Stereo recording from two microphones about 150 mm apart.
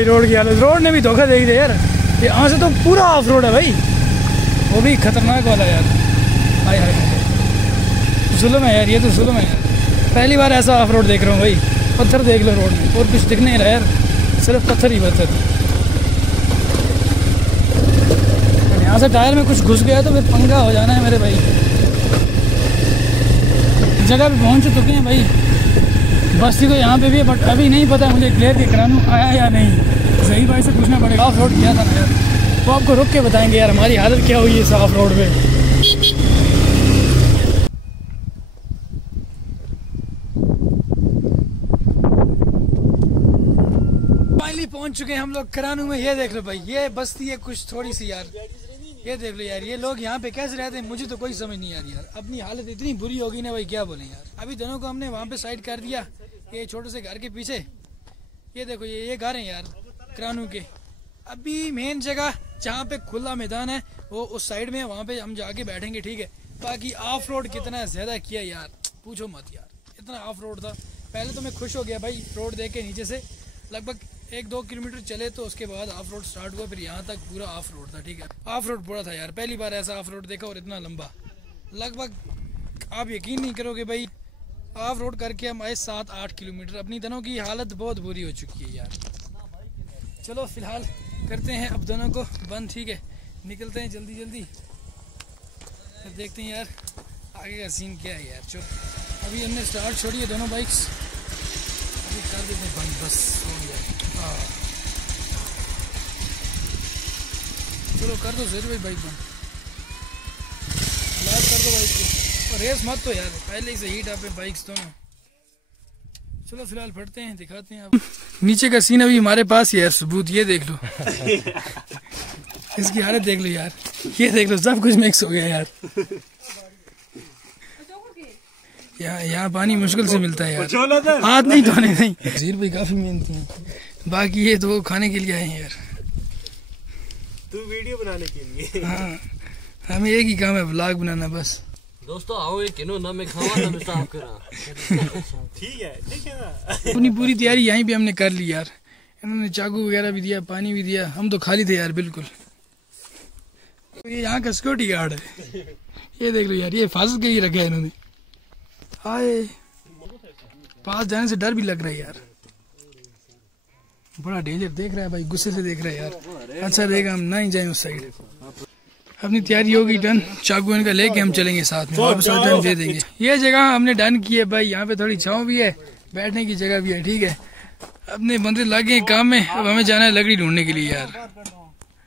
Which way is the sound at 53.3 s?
10° left (ahead or behind).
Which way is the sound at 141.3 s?
25° left (ahead or behind).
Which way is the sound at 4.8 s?
10° left (ahead or behind).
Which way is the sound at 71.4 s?
15° left (ahead or behind).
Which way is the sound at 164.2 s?
10° left (ahead or behind).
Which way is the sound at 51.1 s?
25° left (ahead or behind).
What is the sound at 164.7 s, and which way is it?
Speech, 25° left (ahead or behind).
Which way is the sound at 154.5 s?
Centre (ahead or behind).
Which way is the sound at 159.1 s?
5° left (ahead or behind).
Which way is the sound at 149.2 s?
20° left (ahead or behind).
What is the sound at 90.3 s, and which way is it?
Speech, 10° left (ahead or behind).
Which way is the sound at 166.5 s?
15° left (ahead or behind).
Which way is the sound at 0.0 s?
25° left (ahead or behind).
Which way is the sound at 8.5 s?
10° left (ahead or behind).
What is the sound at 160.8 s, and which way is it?
Speech, 25° left (ahead or behind).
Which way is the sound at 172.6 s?
5° left (ahead or behind).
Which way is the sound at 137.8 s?
15° right (ahead or behind).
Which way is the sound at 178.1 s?
Centre (ahead or behind).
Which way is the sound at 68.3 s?
5° left (ahead or behind).